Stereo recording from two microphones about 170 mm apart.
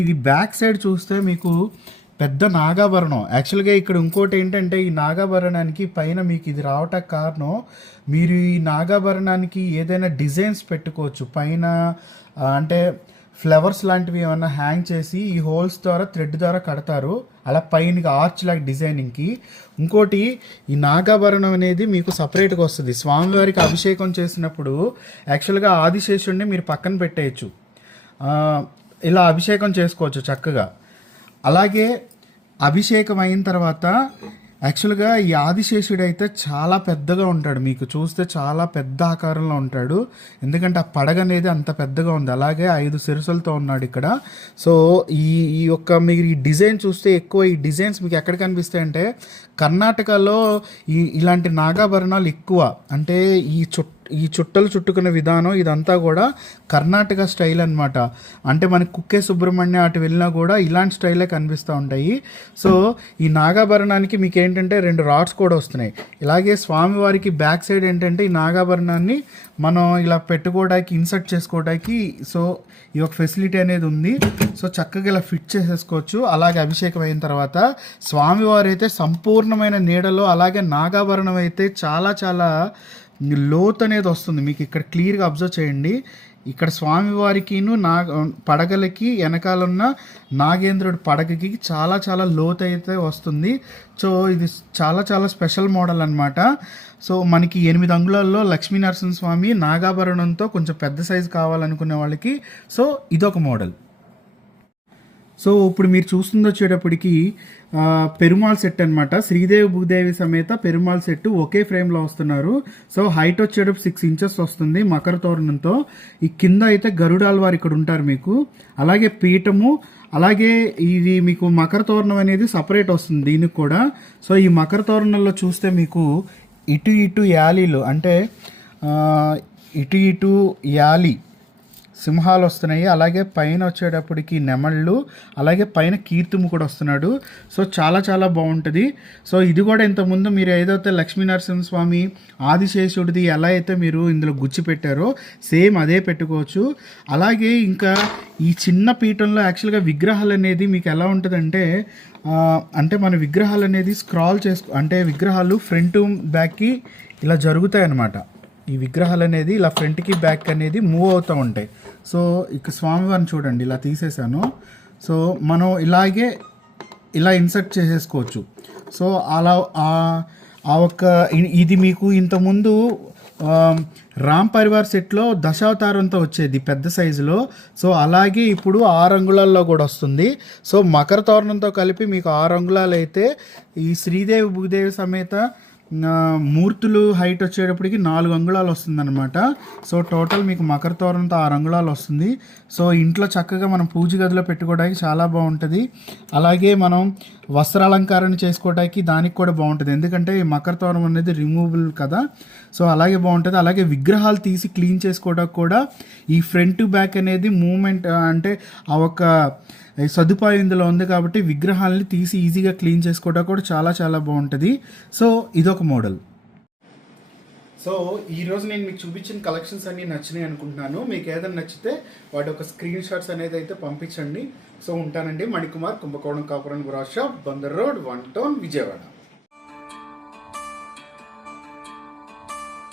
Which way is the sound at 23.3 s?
35° left (ahead or behind).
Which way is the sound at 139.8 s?
5° right (ahead or behind).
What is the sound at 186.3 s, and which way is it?
Speech, 5° left (ahead or behind).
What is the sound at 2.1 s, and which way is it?
Speech, 35° left (ahead or behind).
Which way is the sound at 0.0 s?
15° left (ahead or behind).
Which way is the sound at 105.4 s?
15° left (ahead or behind).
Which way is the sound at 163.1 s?
10° left (ahead or behind).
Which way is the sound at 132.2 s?
10° left (ahead or behind).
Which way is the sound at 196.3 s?
35° left (ahead or behind).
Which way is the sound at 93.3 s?
10° left (ahead or behind).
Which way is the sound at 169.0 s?
10° left (ahead or behind).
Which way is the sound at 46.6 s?
15° left (ahead or behind).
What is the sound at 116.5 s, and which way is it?
Speech, 15° left (ahead or behind).